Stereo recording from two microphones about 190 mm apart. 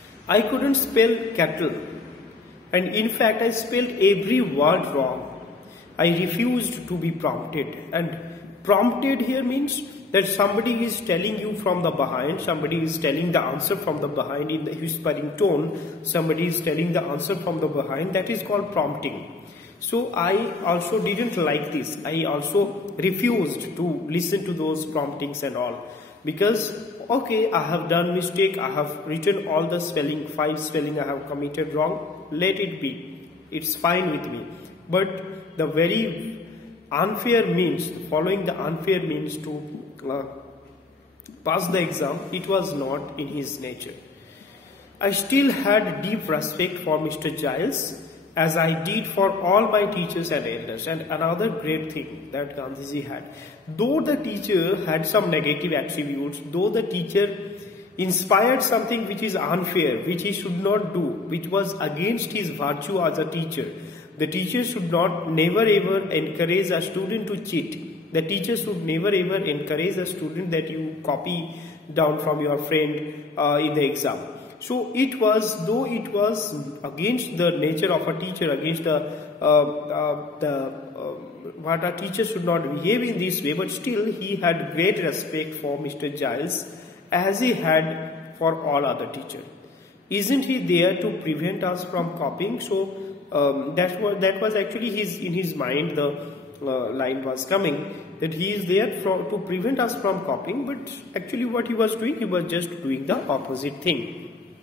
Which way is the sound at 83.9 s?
15° left (ahead or behind).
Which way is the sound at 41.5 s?
15° left (ahead or behind).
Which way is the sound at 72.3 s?
20° left (ahead or behind).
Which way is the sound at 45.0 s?
15° left (ahead or behind).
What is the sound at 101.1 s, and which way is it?
A man's voice, 15° left (ahead or behind).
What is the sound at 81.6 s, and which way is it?
A man's voice, 15° left (ahead or behind).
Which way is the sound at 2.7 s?
15° left (ahead or behind).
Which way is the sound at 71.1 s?
15° left (ahead or behind).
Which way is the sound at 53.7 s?
15° left (ahead or behind).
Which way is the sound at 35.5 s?
15° left (ahead or behind).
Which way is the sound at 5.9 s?
15° left (ahead or behind).